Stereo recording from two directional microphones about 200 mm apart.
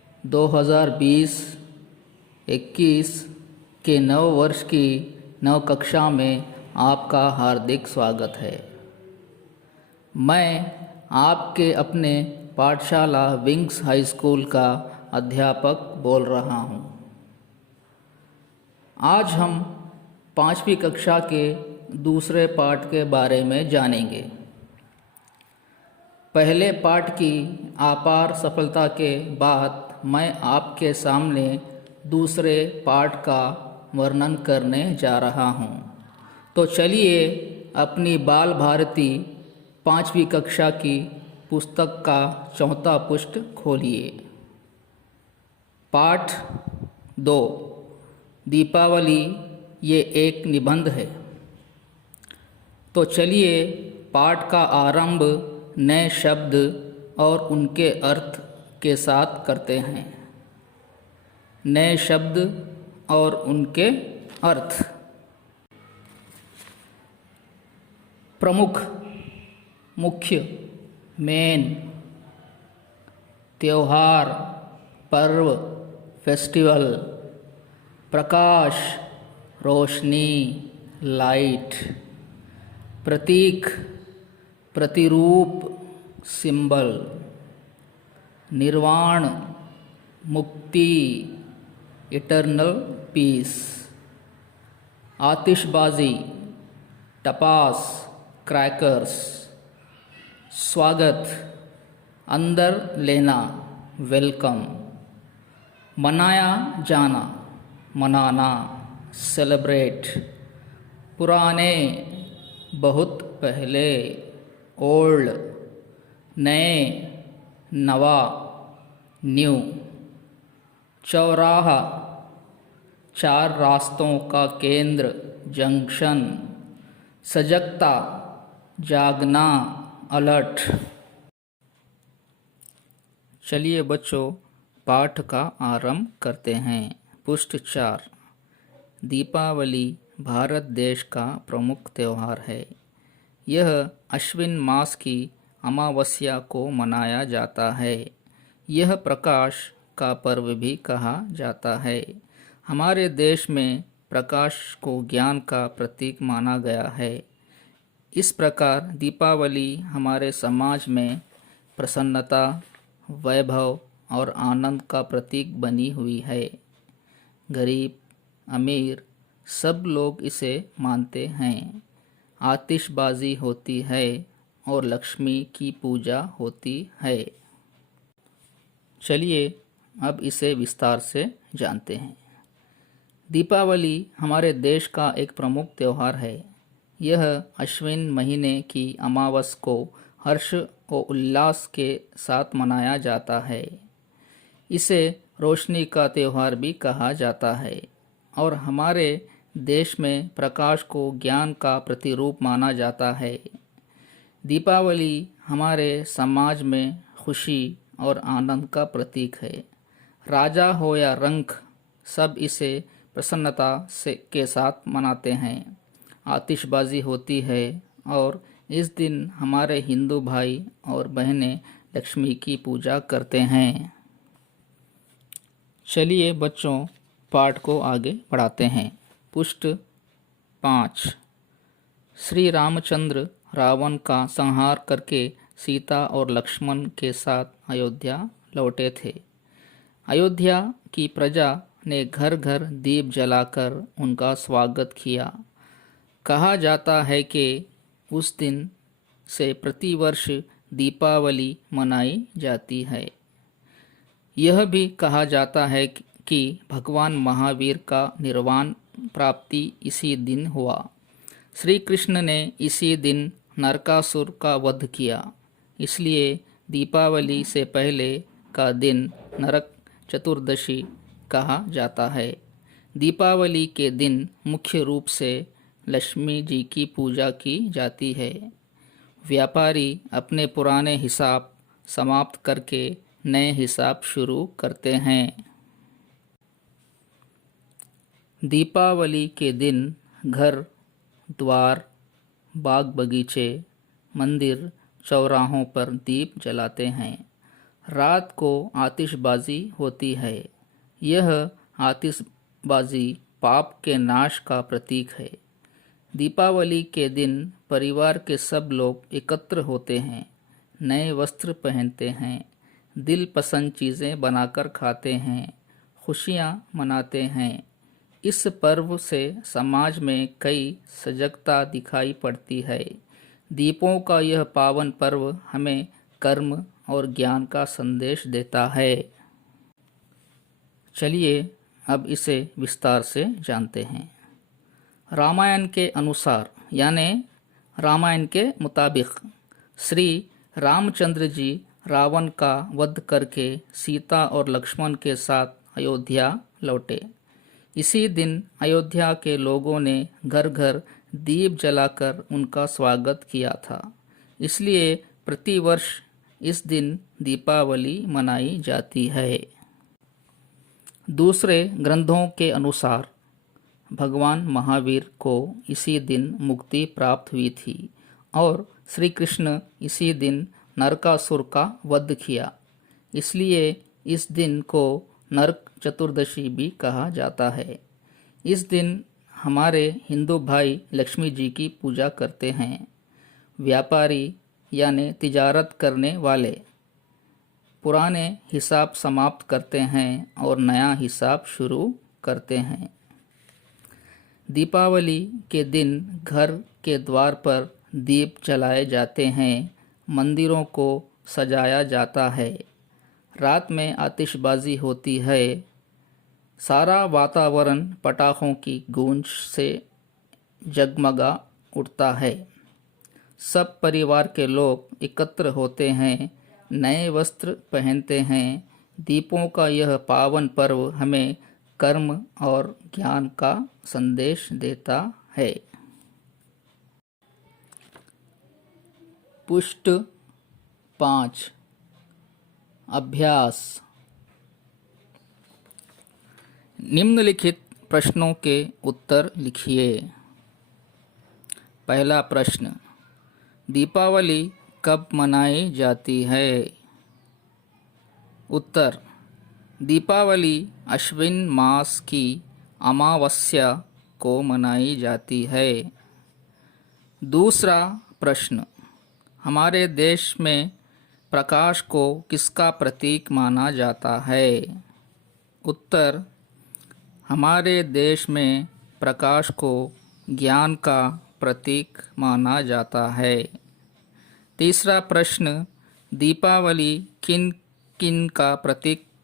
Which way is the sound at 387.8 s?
40° left (ahead or behind).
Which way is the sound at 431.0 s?
40° left (ahead or behind).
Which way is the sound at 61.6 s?
50° left (ahead or behind).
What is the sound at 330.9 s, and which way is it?
Speech, 45° left (ahead or behind).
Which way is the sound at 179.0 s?
35° left (ahead or behind).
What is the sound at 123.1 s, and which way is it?
Speech, 45° left (ahead or behind).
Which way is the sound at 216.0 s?
45° left (ahead or behind).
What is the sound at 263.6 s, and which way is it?
Speech, 50° left (ahead or behind).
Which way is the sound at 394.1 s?
45° left (ahead or behind).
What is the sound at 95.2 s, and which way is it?
Speech, 45° left (ahead or behind).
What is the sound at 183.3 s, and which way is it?
Speech, 40° left (ahead or behind).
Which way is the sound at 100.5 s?
45° left (ahead or behind).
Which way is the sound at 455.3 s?
55° left (ahead or behind).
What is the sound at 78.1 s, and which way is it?
Speech, 45° left (ahead or behind).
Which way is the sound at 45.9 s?
50° left (ahead or behind).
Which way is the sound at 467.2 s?
55° left (ahead or behind).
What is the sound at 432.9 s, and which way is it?
Speech, 40° left (ahead or behind).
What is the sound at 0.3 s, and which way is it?
A man's voice, 45° left (ahead or behind).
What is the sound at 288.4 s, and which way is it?
A man's voice, 45° left (ahead or behind).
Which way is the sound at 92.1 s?
45° left (ahead or behind).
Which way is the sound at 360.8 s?
45° left (ahead or behind).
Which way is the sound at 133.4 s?
45° left (ahead or behind).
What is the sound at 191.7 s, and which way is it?
Speech, 40° left (ahead or behind).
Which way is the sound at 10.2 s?
50° left (ahead or behind).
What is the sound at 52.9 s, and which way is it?
A man's voice, 50° left (ahead or behind).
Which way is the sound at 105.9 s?
45° left (ahead or behind).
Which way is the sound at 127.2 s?
45° left (ahead or behind).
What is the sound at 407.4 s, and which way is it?
Speech, 45° left (ahead or behind).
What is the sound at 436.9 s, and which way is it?
Speech, 50° left (ahead or behind).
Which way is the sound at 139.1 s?
45° left (ahead or behind).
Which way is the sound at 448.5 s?
55° left (ahead or behind).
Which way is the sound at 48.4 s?
50° left (ahead or behind).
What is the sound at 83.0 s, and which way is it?
Speech, 45° left (ahead or behind).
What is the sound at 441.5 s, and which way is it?
Speech, 55° left (ahead or behind).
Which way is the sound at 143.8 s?
45° left (ahead or behind).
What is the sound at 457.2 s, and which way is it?
Speech, 55° left (ahead or behind).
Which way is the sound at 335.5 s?
45° left (ahead or behind).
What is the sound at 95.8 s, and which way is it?
A man's voice, 45° left (ahead or behind).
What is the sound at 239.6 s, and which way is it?
Speech, 50° left (ahead or behind).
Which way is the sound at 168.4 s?
45° left (ahead or behind).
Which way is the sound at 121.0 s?
45° left (ahead or behind).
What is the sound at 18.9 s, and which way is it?
A man's voice, 45° left (ahead or behind).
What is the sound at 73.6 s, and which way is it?
Speech, 40° left (ahead or behind).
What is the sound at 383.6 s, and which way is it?
Speech, 40° left (ahead or behind).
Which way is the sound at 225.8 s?
35° left (ahead or behind).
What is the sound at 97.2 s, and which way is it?
A man's voice, 45° left (ahead or behind).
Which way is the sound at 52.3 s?
45° left (ahead or behind).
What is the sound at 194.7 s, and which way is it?
Speech, 40° left (ahead or behind).